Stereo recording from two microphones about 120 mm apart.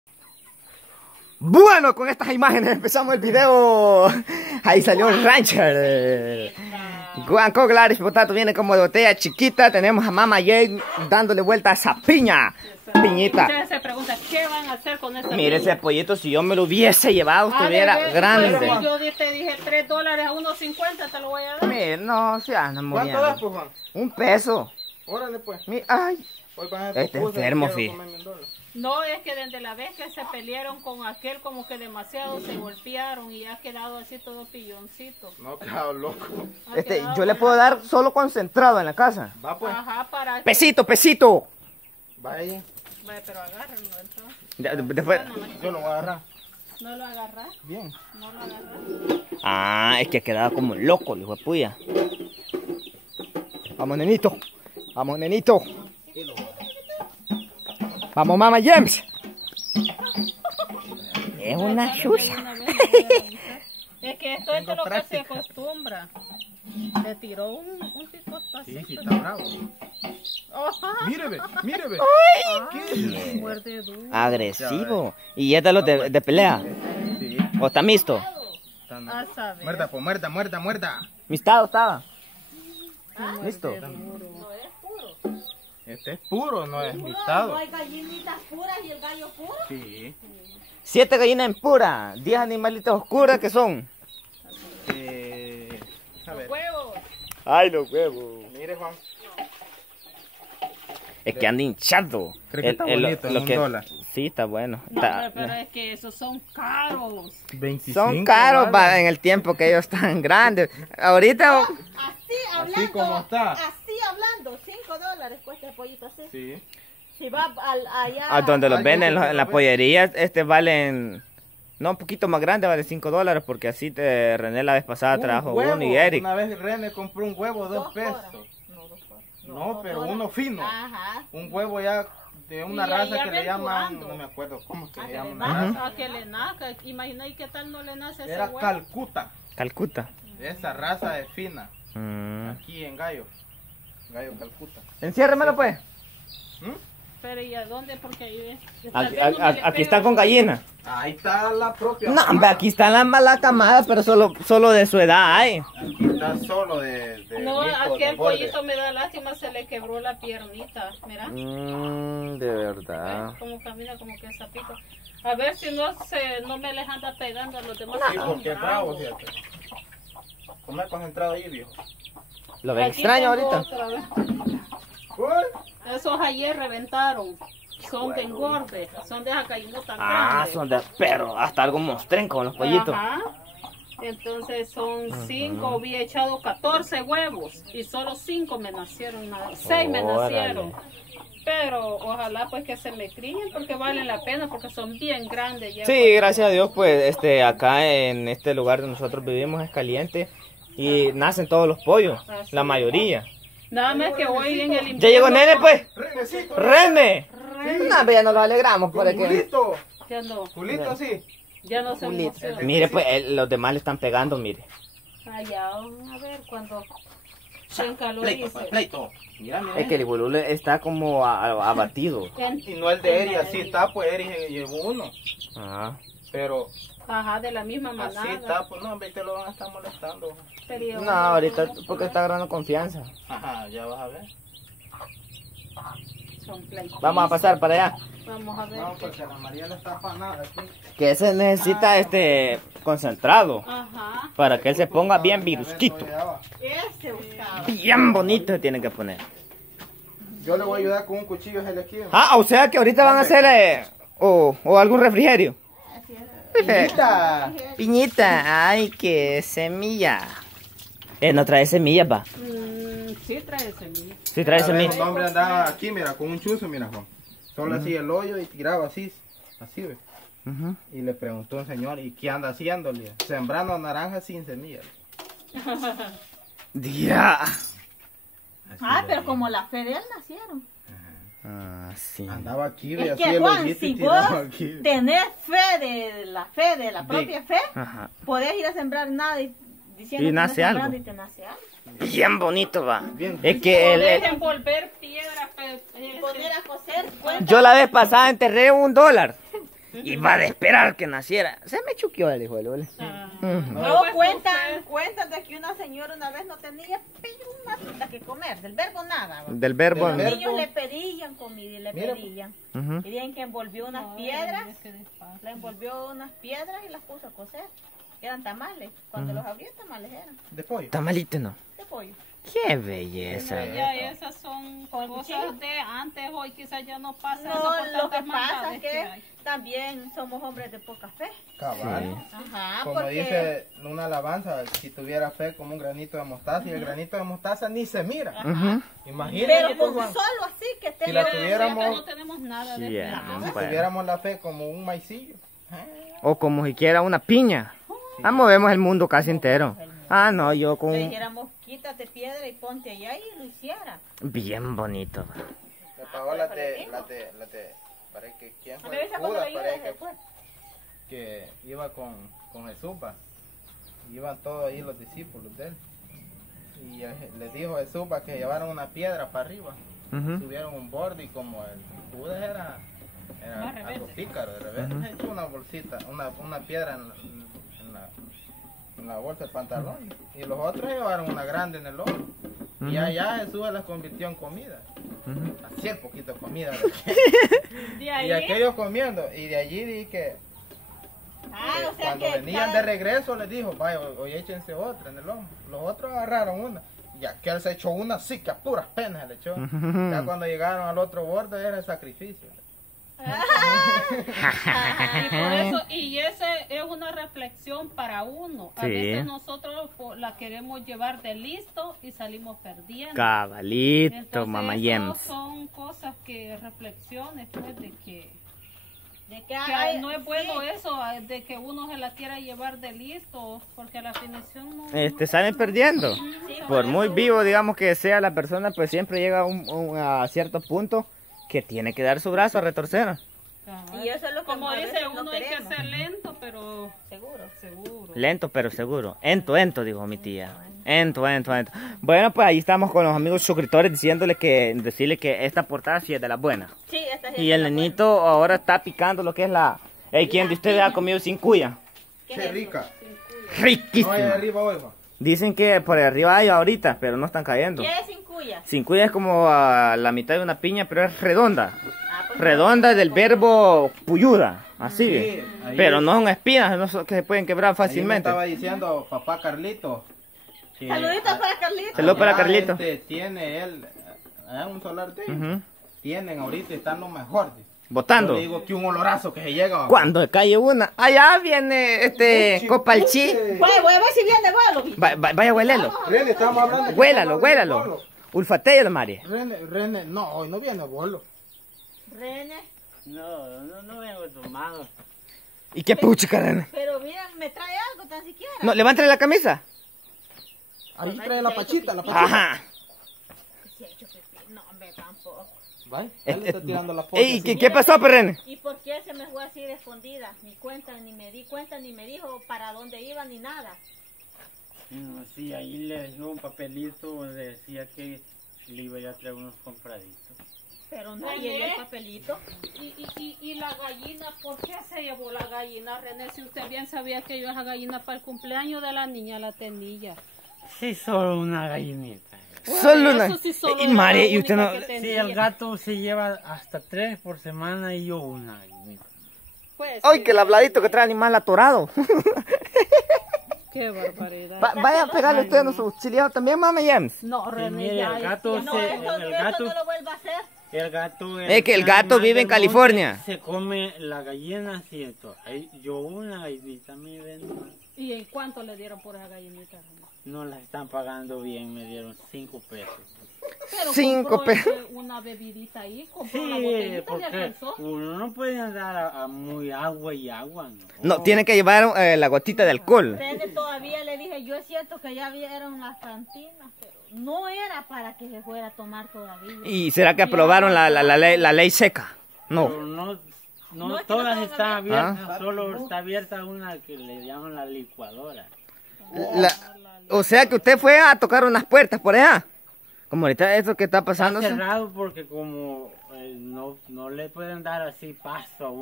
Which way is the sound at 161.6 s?
15° right (ahead or behind).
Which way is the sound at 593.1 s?
10° right (ahead or behind).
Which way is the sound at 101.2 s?
5° left (ahead or behind).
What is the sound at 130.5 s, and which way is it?
Speech, 15° right (ahead or behind).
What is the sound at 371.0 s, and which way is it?
A man's voice, 5° right (ahead or behind).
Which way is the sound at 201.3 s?
20° right (ahead or behind).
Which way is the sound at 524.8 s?
20° right (ahead or behind).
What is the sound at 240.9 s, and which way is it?
Speech, 35° right (ahead or behind).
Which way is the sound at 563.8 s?
Centre (ahead or behind).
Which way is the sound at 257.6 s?
Centre (ahead or behind).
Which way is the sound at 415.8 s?
Centre (ahead or behind).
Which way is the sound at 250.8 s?
25° left (ahead or behind).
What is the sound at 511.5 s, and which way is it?
A woman's voice, centre (ahead or behind).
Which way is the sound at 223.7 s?
Centre (ahead or behind).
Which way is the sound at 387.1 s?
10° left (ahead or behind).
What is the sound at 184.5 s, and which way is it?
Speech, 15° left (ahead or behind).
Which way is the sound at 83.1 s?
35° right (ahead or behind).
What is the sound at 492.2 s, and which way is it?
Speech, 5° right (ahead or behind).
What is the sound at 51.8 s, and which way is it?
Chicken, 65° right (ahead or behind).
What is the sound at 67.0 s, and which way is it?
Speech, 30° left (ahead or behind).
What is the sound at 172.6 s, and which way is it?
Speech, 15° right (ahead or behind).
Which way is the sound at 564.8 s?
20° left (ahead or behind).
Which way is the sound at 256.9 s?
40° left (ahead or behind).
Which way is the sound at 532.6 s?
Centre (ahead or behind).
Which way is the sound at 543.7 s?
50° right (ahead or behind).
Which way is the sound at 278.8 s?
35° left (ahead or behind).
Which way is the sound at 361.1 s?
10° right (ahead or behind).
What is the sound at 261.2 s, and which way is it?
Speech, 15° right (ahead or behind).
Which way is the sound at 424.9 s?
20° left (ahead or behind).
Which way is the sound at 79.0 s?
20° left (ahead or behind).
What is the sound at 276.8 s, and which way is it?
Speech, centre (ahead or behind).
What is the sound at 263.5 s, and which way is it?
Speech, 5° right (ahead or behind).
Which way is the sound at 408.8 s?
10° left (ahead or behind).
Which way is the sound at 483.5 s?
60° right (ahead or behind).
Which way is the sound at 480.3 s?
45° left (ahead or behind).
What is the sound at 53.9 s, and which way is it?
Speech, centre (ahead or behind).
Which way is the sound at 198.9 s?
20° right (ahead or behind).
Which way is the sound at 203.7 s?
10° left (ahead or behind).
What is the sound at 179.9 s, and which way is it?
Speech, 15° right (ahead or behind).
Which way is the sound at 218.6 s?
50° left (ahead or behind).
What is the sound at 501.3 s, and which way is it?
Speech, 50° right (ahead or behind).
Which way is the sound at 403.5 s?
25° left (ahead or behind).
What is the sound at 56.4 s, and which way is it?
Chicken, 70° right (ahead or behind).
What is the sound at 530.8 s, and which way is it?
Speech, 5° left (ahead or behind).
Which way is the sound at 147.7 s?
30° left (ahead or behind).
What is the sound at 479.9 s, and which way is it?
Speech, 30° left (ahead or behind).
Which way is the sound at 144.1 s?
5° left (ahead or behind).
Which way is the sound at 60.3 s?
90° left.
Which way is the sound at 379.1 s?
5° right (ahead or behind).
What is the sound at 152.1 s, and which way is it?
Speech, 25° right (ahead or behind).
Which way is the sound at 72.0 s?
15° right (ahead or behind).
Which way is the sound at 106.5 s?
90° left.